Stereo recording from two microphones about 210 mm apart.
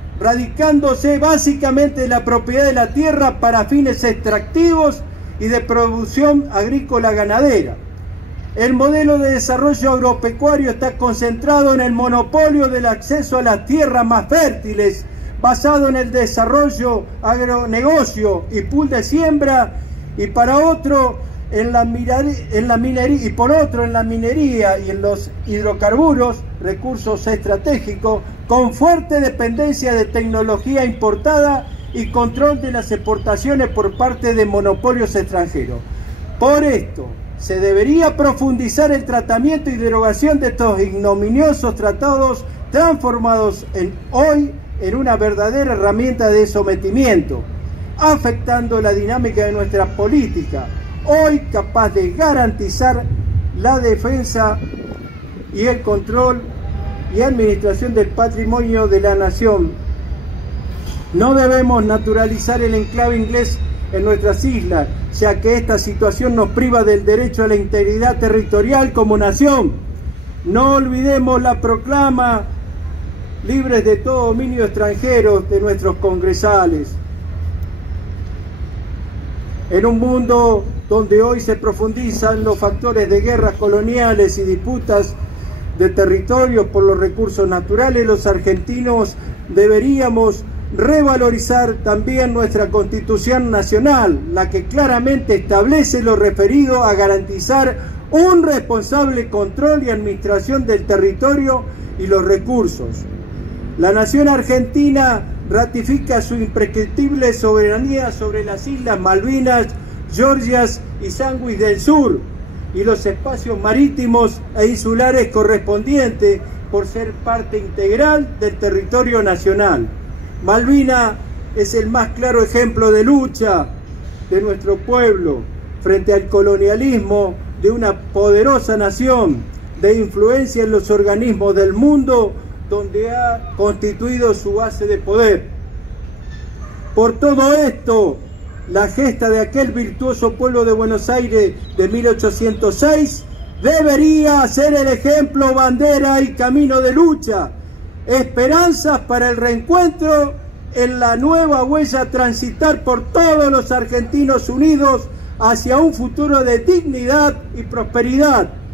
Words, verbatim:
radicándose básicamente en la propiedad de la tierra para fines extractivos y de producción agrícola ganadera. El modelo de desarrollo agropecuario está concentrado en el monopolio del acceso a las tierras más fértiles, basado en el desarrollo agronegocio y pool de siembra, y para otro en la, en la minería, y por otro en la minería y en los hidrocarburos, recursos estratégicos, con fuerte dependencia de tecnología importada y control de las exportaciones por parte de monopolios extranjeros. Por esto, se debería profundizar el tratamiento y derogación de estos ignominiosos tratados transformados en, hoy en una verdadera herramienta de sometimiento, afectando la dinámica de nuestra política, hoy capaz de garantizar la defensa y el control y administración del patrimonio de la nación. No debemos naturalizar el enclave inglés en nuestras islas, ya que esta situación nos priva del derecho a la integridad territorial como nación. No olvidemos la proclama libres de todo dominio extranjero de nuestros congresales. En un mundo donde hoy se profundizan los factores de guerras coloniales y disputas de territorios por los recursos naturales, los argentinos deberíamos revalorizar también nuestra Constitución Nacional, la que claramente establece lo referido a garantizar un responsable control y administración del territorio y los recursos. La nación argentina ratifica su imprescriptible soberanía sobre las Islas Malvinas, Georgias y Sandwich del Sur y los espacios marítimos e insulares correspondientes por ser parte integral del territorio nacional. Malvinas es el más claro ejemplo de lucha de nuestro pueblo frente al colonialismo de una poderosa nación, de influencia en los organismos del mundo donde ha constituido su base de poder. Por todo esto, la gesta de aquel virtuoso pueblo de Buenos Aires de mil ochocientos seis debería ser el ejemplo, bandera y camino de lucha, esperanzas para el reencuentro en la nueva huella, transitar por todos los argentinos unidos hacia un futuro de dignidad y prosperidad.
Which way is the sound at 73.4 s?
25° right (ahead or behind).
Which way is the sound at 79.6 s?
25° right (ahead or behind).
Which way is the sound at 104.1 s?
30° right (ahead or behind).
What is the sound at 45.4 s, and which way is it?
A man's voice, 25° right (ahead or behind).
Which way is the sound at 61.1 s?
25° right (ahead or behind).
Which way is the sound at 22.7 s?
25° right (ahead or behind).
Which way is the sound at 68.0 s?
25° right (ahead or behind).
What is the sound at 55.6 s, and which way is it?
A man's voice, 25° right (ahead or behind).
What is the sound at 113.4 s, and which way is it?
A man's voice, 30° right (ahead or behind).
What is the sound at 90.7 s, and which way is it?
Speech, 30° right (ahead or behind).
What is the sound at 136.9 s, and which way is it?
A man's voice, 30° right (ahead or behind).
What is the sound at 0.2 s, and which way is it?
A man's voice, 25° right (ahead or behind).